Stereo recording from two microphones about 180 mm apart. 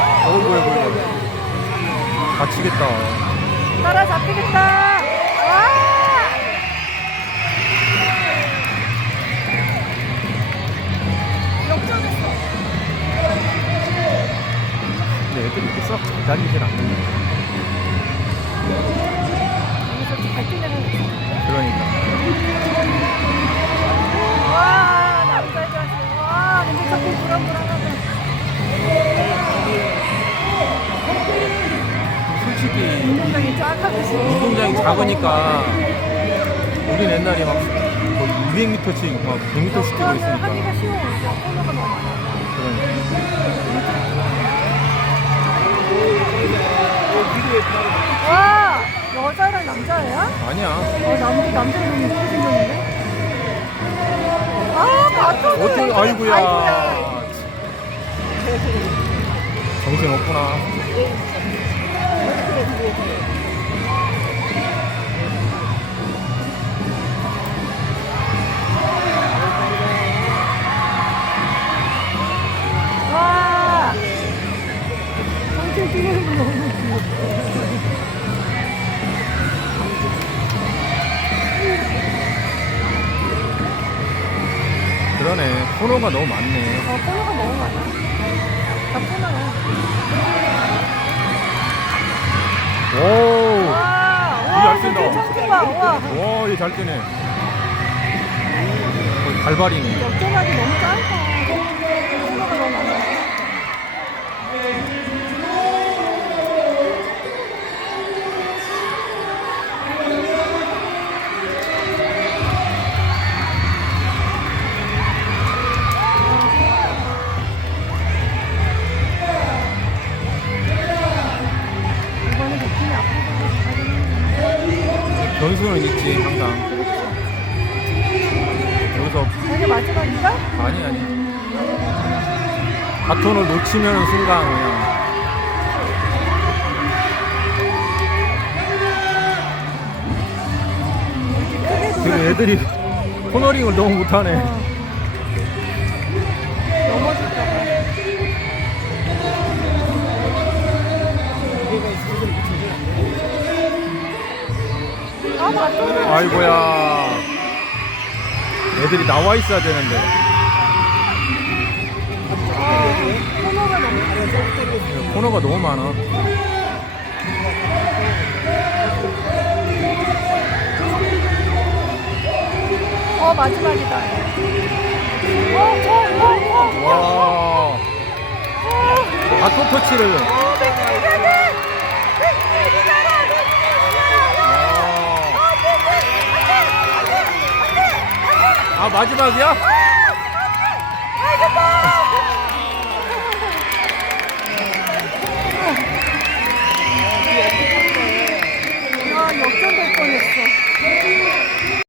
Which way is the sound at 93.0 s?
15° left (ahead or behind).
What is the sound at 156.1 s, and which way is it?
Speech, 15° left (ahead or behind).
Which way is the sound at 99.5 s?
10° left (ahead or behind).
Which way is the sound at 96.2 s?
15° left (ahead or behind).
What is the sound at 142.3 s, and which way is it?
Speech, 10° left (ahead or behind).